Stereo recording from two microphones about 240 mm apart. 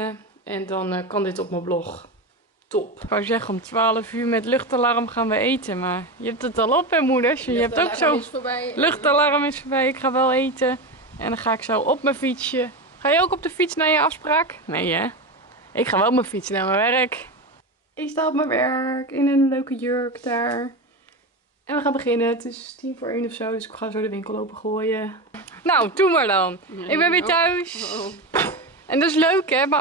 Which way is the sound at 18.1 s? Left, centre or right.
Centre.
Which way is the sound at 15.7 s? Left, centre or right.
Centre.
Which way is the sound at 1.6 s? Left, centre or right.
Left.